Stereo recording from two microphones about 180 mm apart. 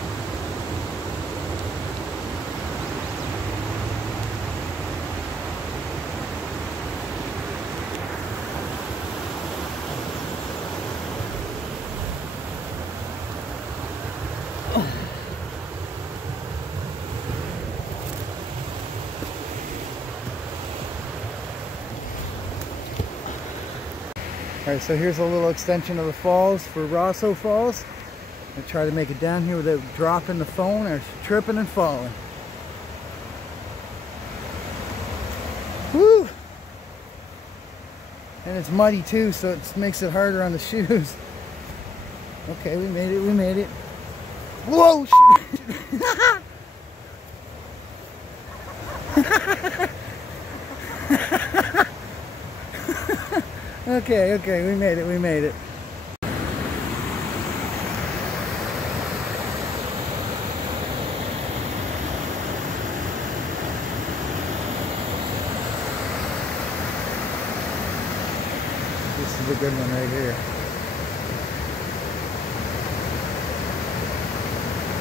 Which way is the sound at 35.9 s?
25° left (ahead or behind).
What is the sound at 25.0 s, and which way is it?
Speech, centre (ahead or behind).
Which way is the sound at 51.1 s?
10° left (ahead or behind).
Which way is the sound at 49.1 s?
5° left (ahead or behind).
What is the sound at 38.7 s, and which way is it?
Speech, 15° left (ahead or behind).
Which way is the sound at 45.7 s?
15° left (ahead or behind).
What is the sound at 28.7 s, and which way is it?
Speech, 15° left (ahead or behind).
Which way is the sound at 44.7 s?
5° left (ahead or behind).